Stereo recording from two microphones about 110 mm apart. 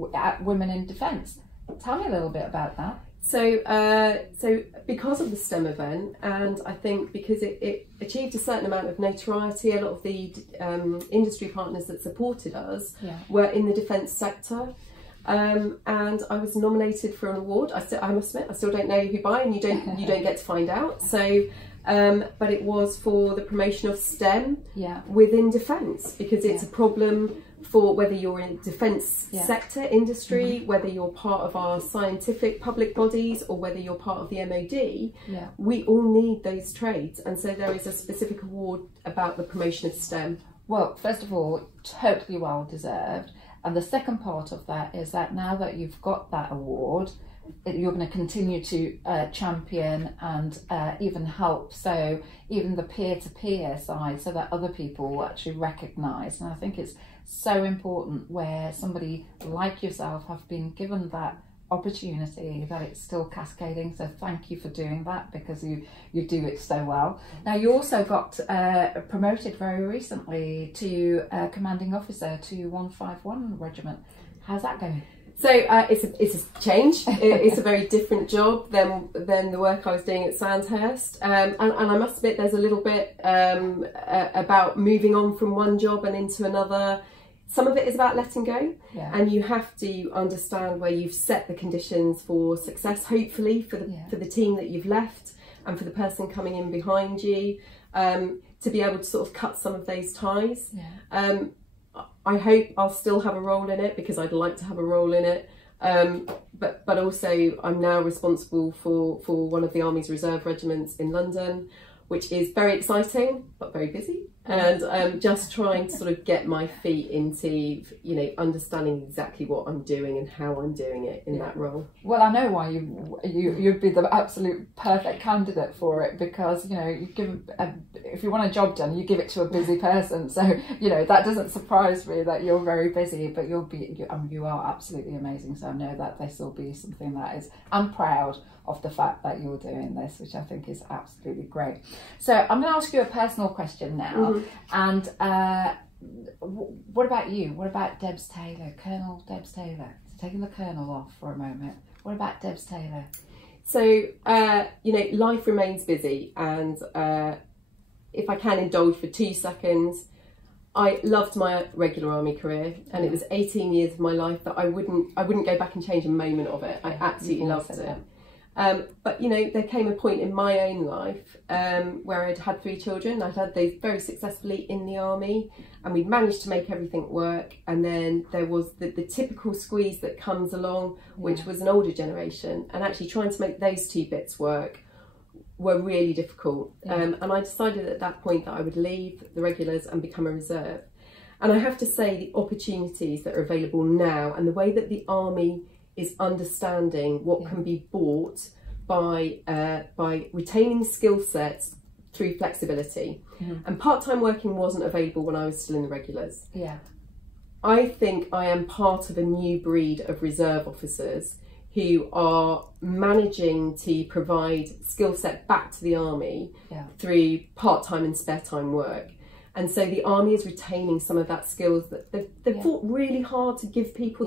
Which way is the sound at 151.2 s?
10° right (ahead or behind).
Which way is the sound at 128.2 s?
10° left (ahead or behind).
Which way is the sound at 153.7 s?
15° right (ahead or behind).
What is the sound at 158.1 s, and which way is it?
Speech, 15° right (ahead or behind).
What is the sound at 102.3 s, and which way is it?
Speech, 15° right (ahead or behind).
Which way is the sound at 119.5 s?
Centre (ahead or behind).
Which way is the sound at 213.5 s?
15° right (ahead or behind).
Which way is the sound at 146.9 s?
5° left (ahead or behind).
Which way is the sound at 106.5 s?
10° right (ahead or behind).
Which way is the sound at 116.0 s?
15° right (ahead or behind).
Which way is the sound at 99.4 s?
15° right (ahead or behind).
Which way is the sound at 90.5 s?
15° right (ahead or behind).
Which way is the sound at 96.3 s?
15° right (ahead or behind).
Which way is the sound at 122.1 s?
10° left (ahead or behind).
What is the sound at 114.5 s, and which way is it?
A woman's voice, 15° right (ahead or behind).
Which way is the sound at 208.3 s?
15° right (ahead or behind).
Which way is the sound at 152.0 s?
10° left (ahead or behind).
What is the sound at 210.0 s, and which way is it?
Speech, 15° right (ahead or behind).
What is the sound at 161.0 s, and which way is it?
Speech, 60° right (ahead or behind).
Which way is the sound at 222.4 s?
15° right (ahead or behind).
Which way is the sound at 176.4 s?
15° right (ahead or behind).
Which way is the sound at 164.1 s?
15° right (ahead or behind).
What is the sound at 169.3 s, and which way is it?
Speech, 15° right (ahead or behind).